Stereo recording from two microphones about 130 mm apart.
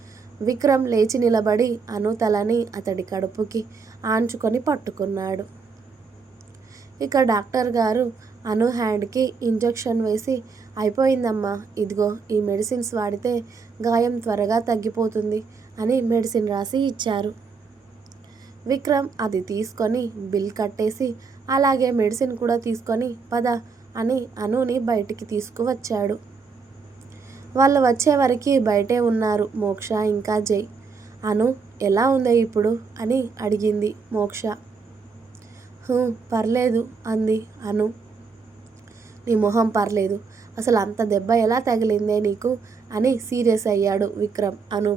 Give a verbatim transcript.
విక్రమ్ లేచి నిలబడి అను తలని అతడి కడుపుకి ఆంచుకొని పట్టుకున్నాడు. ఇక డాక్టర్ గారు అను హ్యాండ్కి ఇంజెక్షన్ వేసి, అయిపోయిందమ్మా, ఇదిగో ఈ మెడిసిన్స్ వాడితే గాయం త్వరగా తగ్గిపోతుంది అని మెడిసిన్ రాసి ఇచ్చారు. విక్రమ్ అది తీసుకొని బిల్ కట్టేసి, అలాగే మెడిసిన్ కూడా తీసుకొని పద అని అనుని బయటికి తీసుకువచ్చాడు. వాళ్ళు వచ్చేవరకు బయటే ఉన్నారు మోక్ష ఇంకా జై. అను ఎలా ఉందే ఇప్పుడు అని అడిగింది మోక్ష. పర్లేదు అంది అను. నీ మొహం పర్లేదు, అసలు అంత దెబ్బ ఎలా తగిలిందే నీకు అని సీరియస్ అయ్యాడు విక్రమ్ అను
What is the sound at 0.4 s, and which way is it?
A woman's voice, 25° right (ahead or behind).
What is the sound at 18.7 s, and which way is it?
A woman's voice, 30° right (ahead or behind).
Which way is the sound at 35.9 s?
20° right (ahead or behind).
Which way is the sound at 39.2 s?
20° right (ahead or behind).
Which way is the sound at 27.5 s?
25° right (ahead or behind).